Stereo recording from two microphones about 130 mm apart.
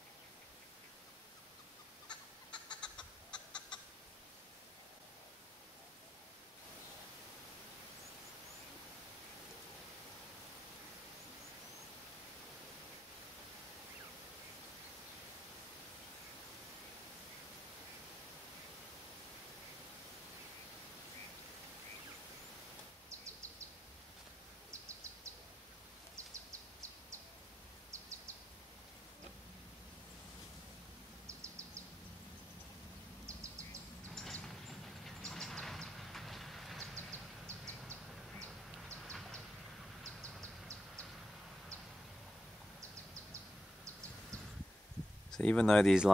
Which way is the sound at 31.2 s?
20° right (ahead or behind).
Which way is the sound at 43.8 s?
20° right (ahead or behind).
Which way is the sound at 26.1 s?
25° right (ahead or behind).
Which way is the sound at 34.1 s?
5° left (ahead or behind).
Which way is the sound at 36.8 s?
10° left (ahead or behind).